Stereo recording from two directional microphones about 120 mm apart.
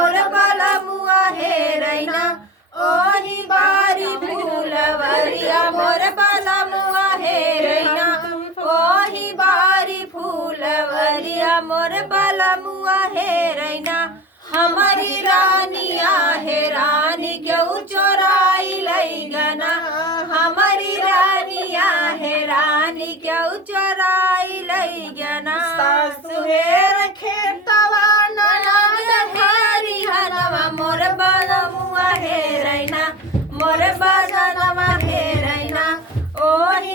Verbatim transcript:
बलमुआ हेरैना ओही बारी फूलवरिया मोर बलमुआ हेरैना ओही बारी फूलवरिया मोर बलमुआ हेरैना हमारी रानिया है रानी क्यों चोराई लैगना हमारी रानिया है रानी क्यों चोराई लैगना सासु हेर खेतवा ननद हरी हनवा मोर बलमुआ हेरैना मोर बलमुआ हेरैना ओही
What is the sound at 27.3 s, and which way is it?
Child singing, 30° left (ahead or behind).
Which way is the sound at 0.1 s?
15° right (ahead or behind).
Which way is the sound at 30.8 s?
15° right (ahead or behind).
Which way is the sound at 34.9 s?
20° right (ahead or behind).